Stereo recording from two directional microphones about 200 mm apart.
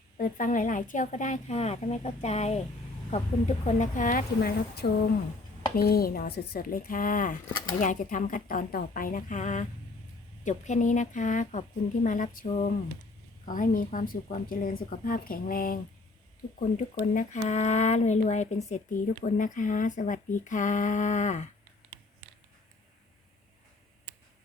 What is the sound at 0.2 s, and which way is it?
A woman's voice, 40° left (ahead or behind).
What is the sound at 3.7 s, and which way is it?
A woman's voice, 40° left (ahead or behind).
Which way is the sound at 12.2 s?
40° left (ahead or behind).